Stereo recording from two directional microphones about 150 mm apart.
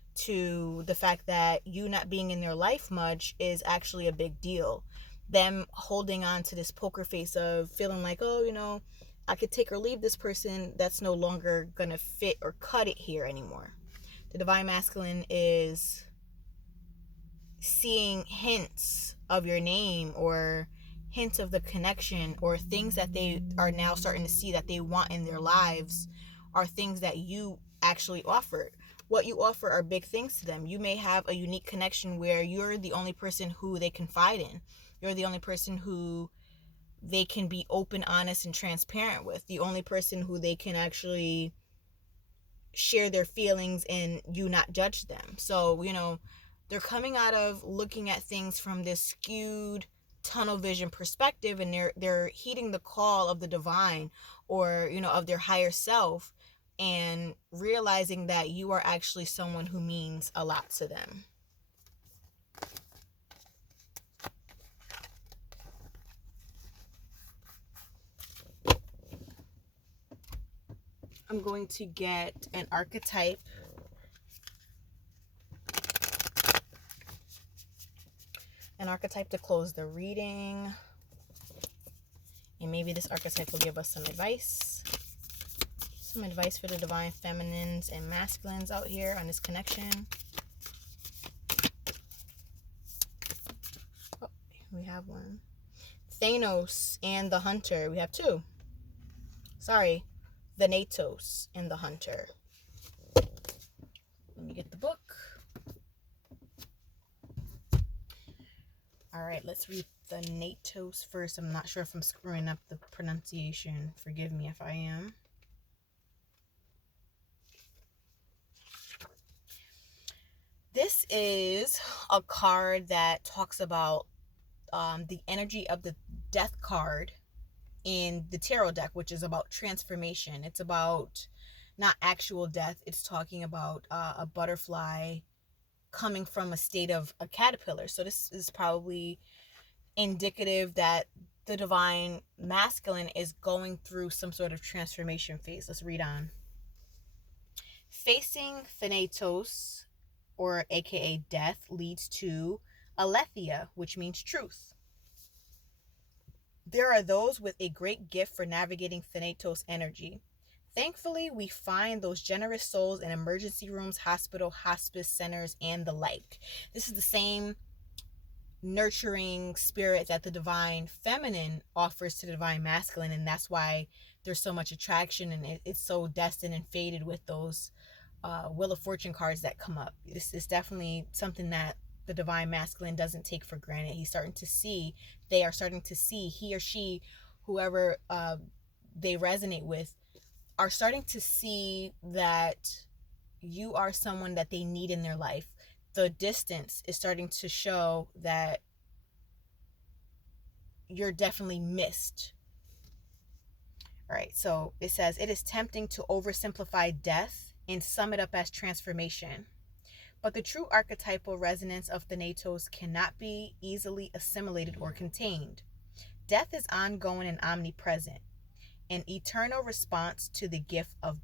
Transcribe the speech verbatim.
to the fact that you not being in their life much is actually a big deal. Them holding on to this poker face of feeling like, oh, you know, I could take or leave this person, that's no longer going to fit or cut it here anymore. The Divine Masculine is seeing hints of your name or hints of the connection or things that they are now starting to see that they want in their lives are things that you actually offer. What you offer are big things to them. You may have a unique connection where you're the only person who they confide in. You're the only person who they can be open, honest, and transparent with. The only person who they can actually share their feelings and you not judge them. So, you know, they're coming out of looking at things from this skewed tunnel vision perspective, and they're they're heeding the call of the divine, or, you know, of their higher self, and realizing that you are actually someone who means a lot to them. I'm going to get an archetype an archetype to close the reading, and maybe this archetype will give us some advice some advice for the divine feminines and masculines out here on this connection. Oh, we have one. Thanos and the Hunter. We have two. Sorry. Thanatos and the Hunter. Let me get the book. All right, let's read Thanatos first. I'm not sure if I'm screwing up the pronunciation. Forgive me if I am. This is a card that talks about um, the energy of the Death card in the tarot deck, which is about transformation. It's about not actual death. It's talking about uh, a butterfly coming from a state of a caterpillar. So this is probably indicative that the divine masculine is going through some sort of transformation phase. Let's read on. Facing Thanatos, or aka death, leads to Aletheia, which means truth. There are those with a great gift for navigating Thanatos energy. Thankfully, we find those generous souls in emergency rooms, hospital, hospice centers, and the like. This is the same nurturing spirit that the divine feminine offers to the divine masculine, and that's why there's so much attraction, and it, it's so destined and fated with those uh, Wheel of Fortune cards that come up. This is definitely something that the divine masculine doesn't take for granted. He's starting to see, they are starting to see, he or she, whoever uh, they resonate with, are starting to see that you are someone that they need in their life. The distance is starting to show that you're definitely missed. All right, so it says, it is tempting to oversimplify death and sum it up as transformation. But the true archetypal resonance of Thanatos cannot be easily assimilated or contained. Death is ongoing and omnipresent, an eternal response to the gift of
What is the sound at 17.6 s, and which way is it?
Speech, 50° left (ahead or behind).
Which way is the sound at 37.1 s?
50° left (ahead or behind).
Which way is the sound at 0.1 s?
50° left (ahead or behind).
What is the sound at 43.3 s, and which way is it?
Speech, 50° left (ahead or behind).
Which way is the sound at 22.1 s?
55° left (ahead or behind).